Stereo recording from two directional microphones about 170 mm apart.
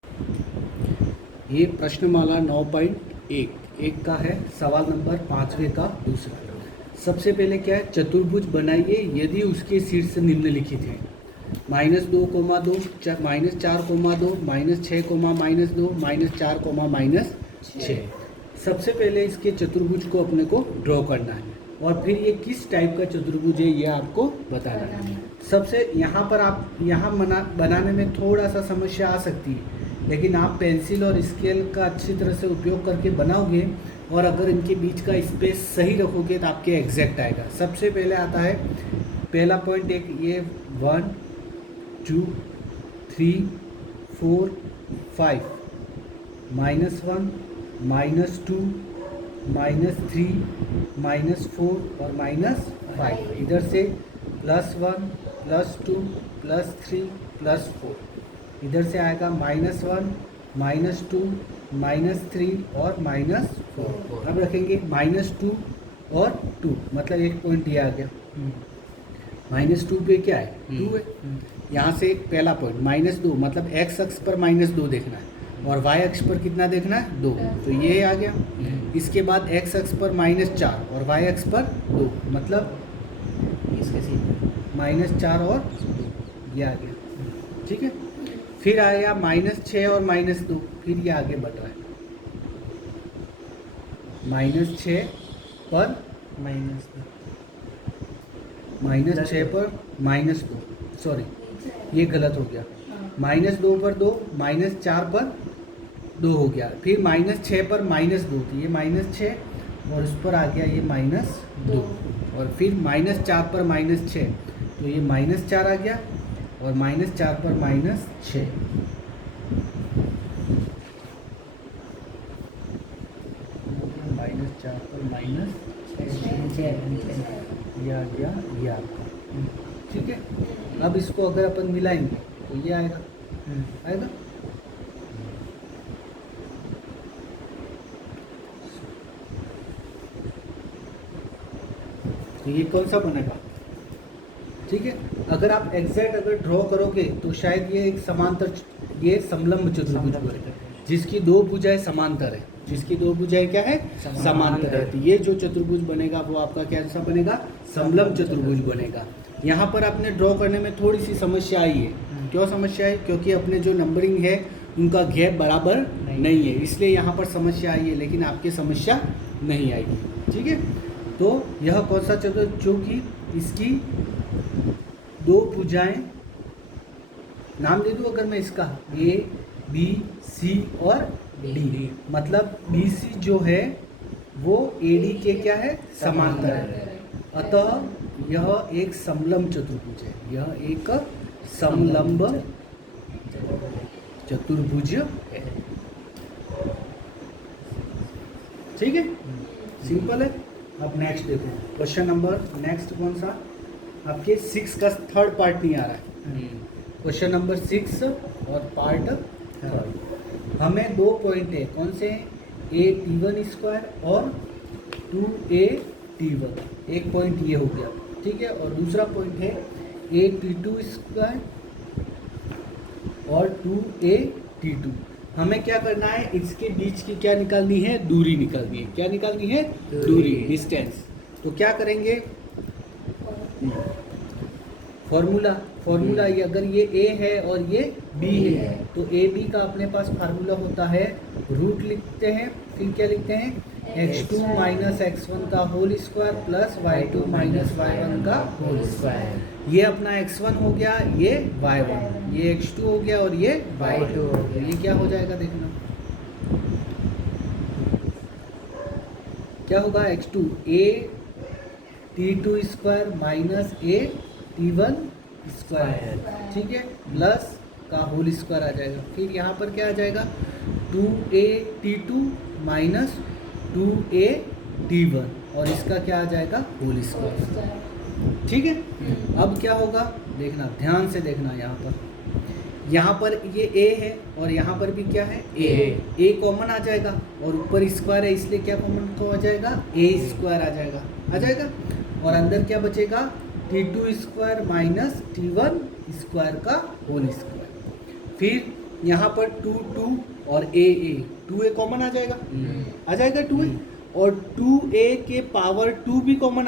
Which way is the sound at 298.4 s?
65° left (ahead or behind).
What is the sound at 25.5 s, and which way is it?
Speech, 65° left (ahead or behind).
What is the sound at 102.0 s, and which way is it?
A man's voice, 70° left (ahead or behind).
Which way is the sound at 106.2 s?
70° left (ahead or behind).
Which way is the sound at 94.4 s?
70° left (ahead or behind).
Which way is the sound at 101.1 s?
90° left.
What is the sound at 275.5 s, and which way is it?
Speech, 75° left (ahead or behind).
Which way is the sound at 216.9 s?
75° left (ahead or behind).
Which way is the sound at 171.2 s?
65° left (ahead or behind).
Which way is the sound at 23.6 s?
35° left (ahead or behind).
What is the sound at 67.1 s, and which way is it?
Speech, 75° left (ahead or behind).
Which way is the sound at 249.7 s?
70° left (ahead or behind).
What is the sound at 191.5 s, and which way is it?
Speech, 65° left (ahead or behind).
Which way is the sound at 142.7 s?
45° left (ahead or behind).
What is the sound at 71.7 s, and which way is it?
Speech, 55° left (ahead or behind).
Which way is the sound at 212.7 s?
75° left (ahead or behind).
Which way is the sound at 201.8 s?
65° left (ahead or behind).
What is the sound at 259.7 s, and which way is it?
Speech, 70° left (ahead or behind).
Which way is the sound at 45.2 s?
65° left (ahead or behind).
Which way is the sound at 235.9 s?
75° left (ahead or behind).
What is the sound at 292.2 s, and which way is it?
Speech, 70° left (ahead or behind).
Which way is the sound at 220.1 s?
75° left (ahead or behind).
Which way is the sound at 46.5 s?
70° left (ahead or behind).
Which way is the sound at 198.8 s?
50° left (ahead or behind).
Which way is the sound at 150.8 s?
70° left (ahead or behind).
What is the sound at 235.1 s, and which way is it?
Speech, 75° left (ahead or behind).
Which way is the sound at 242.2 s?
80° left.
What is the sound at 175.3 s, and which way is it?
A woman's voice, 65° left (ahead or behind).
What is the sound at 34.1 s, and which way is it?
Speech, 55° left (ahead or behind).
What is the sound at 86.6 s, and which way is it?
Speech, 65° left (ahead or behind).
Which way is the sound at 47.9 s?
70° left (ahead or behind).